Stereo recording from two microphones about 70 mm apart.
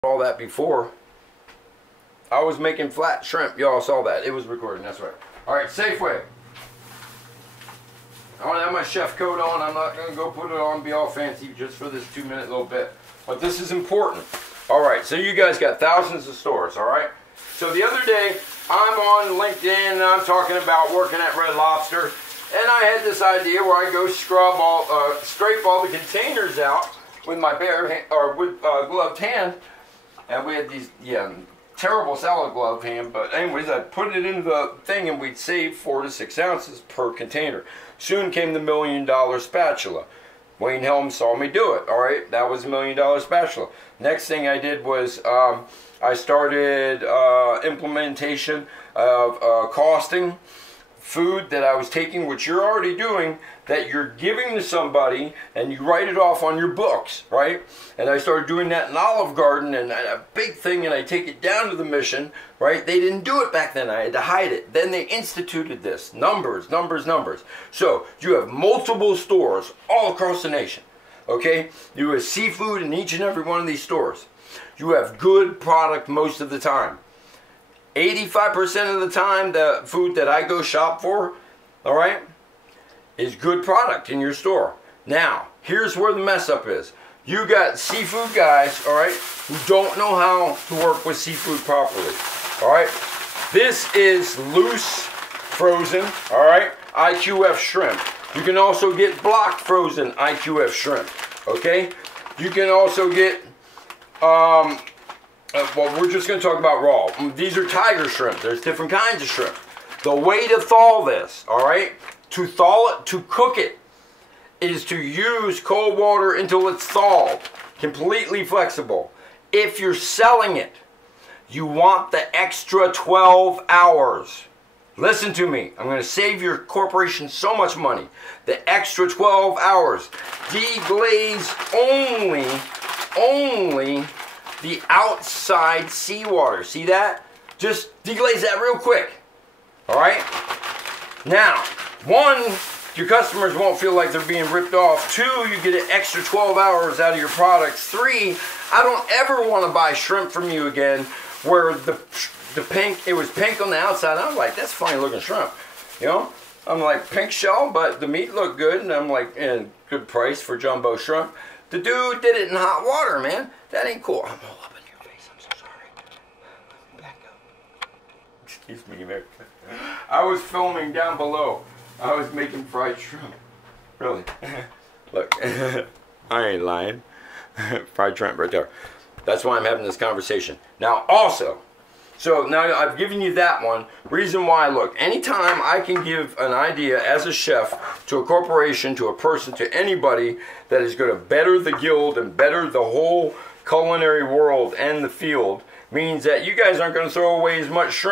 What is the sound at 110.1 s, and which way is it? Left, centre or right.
Speech, centre.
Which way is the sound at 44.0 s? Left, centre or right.
Centre.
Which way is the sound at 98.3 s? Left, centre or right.
Centre.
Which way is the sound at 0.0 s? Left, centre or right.
Centre.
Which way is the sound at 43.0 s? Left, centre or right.
Centre.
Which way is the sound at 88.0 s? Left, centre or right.
Centre.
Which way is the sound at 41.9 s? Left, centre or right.
Centre.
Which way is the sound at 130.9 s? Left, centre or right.
Centre.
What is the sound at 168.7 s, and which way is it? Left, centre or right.
Speech, centre.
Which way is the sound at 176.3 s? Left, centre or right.
Centre.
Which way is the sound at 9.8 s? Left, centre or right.
Centre.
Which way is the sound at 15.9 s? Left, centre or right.
Left.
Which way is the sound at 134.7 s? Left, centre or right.
Centre.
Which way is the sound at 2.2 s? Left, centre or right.
Centre.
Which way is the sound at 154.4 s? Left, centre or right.
Centre.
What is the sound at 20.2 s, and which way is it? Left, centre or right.
Speech, left.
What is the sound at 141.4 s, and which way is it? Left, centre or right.
Speech, centre.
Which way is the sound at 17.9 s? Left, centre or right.
Left.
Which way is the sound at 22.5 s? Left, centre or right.
Left.